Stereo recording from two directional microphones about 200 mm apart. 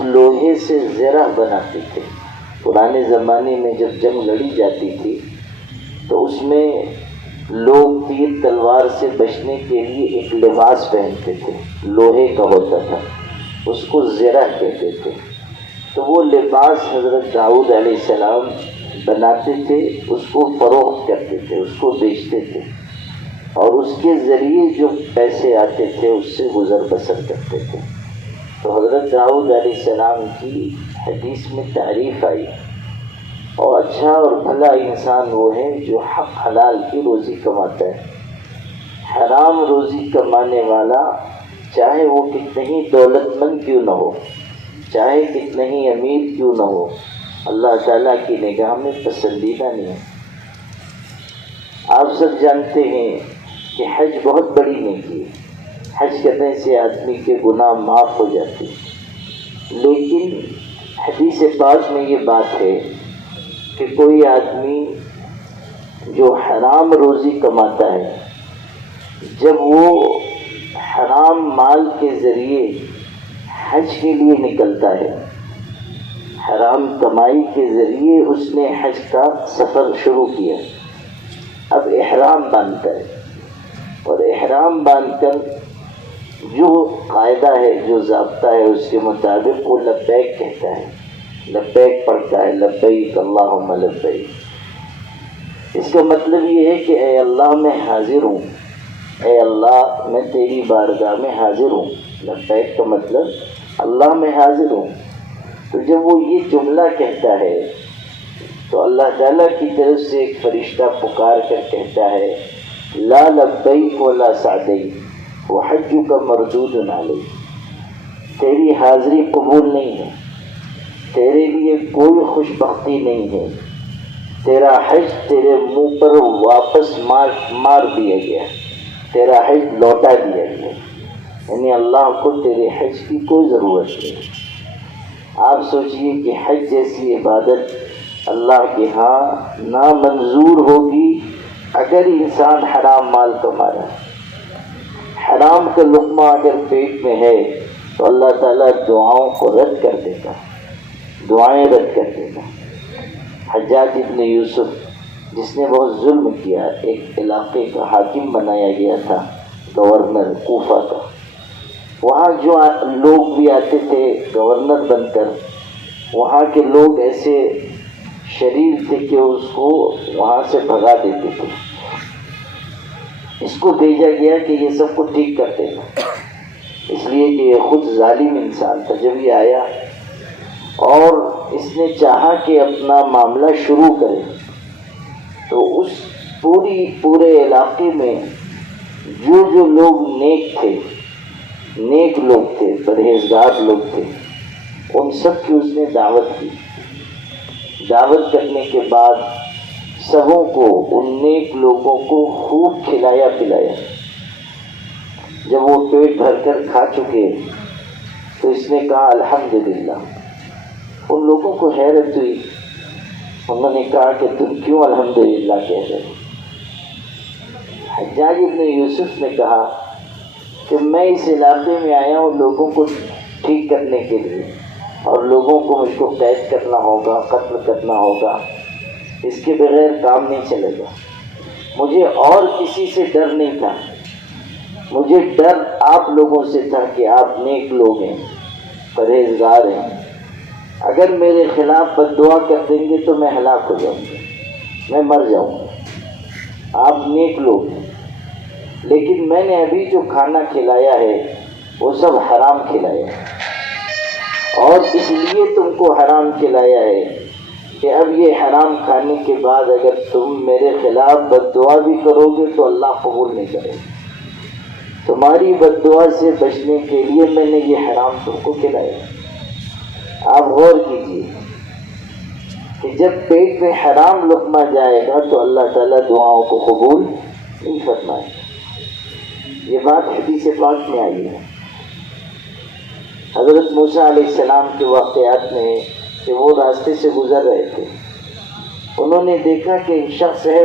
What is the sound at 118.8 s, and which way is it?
A man's voice, 25° right (ahead or behind).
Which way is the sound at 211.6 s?
25° right (ahead or behind).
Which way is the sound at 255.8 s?
25° right (ahead or behind).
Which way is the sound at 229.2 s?
30° right (ahead or behind).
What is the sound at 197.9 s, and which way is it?
A man's voice, 30° right (ahead or behind).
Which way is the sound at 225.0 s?
25° right (ahead or behind).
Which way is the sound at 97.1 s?
25° right (ahead or behind).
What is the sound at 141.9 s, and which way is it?
A man's voice, 25° right (ahead or behind).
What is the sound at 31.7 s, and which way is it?
Speech, 25° right (ahead or behind).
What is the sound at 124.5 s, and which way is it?
A man's voice, 25° right (ahead or behind).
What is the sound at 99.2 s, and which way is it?
Speech, 20° right (ahead or behind).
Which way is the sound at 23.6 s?
25° right (ahead or behind).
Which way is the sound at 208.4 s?
20° right (ahead or behind).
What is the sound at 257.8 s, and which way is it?
A man's voice, 25° right (ahead or behind).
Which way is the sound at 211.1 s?
30° right (ahead or behind).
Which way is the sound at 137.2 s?
20° right (ahead or behind).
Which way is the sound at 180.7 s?
25° right (ahead or behind).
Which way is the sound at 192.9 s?
25° right (ahead or behind).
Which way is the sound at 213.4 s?
25° right (ahead or behind).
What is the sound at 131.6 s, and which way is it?
A man's voice, 25° right (ahead or behind).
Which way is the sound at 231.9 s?
25° right (ahead or behind).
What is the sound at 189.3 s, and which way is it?
Speech, 25° right (ahead or behind).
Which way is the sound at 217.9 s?
25° right (ahead or behind).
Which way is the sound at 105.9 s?
25° right (ahead or behind).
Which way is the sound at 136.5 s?
35° right (ahead or behind).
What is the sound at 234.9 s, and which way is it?
A man's voice, 25° right (ahead or behind).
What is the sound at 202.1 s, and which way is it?
Speech, 25° right (ahead or behind).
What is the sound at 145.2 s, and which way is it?
A man's voice, 25° right (ahead or behind).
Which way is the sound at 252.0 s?
25° right (ahead or behind).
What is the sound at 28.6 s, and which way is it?
Speech, 25° right (ahead or behind).